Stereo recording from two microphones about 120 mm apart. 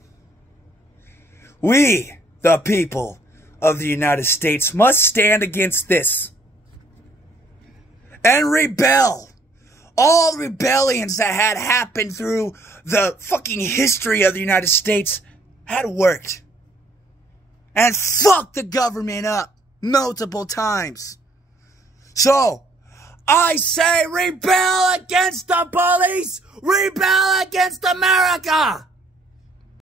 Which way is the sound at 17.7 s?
20° left (ahead or behind).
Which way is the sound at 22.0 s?
25° left (ahead or behind).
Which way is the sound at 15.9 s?
20° left (ahead or behind).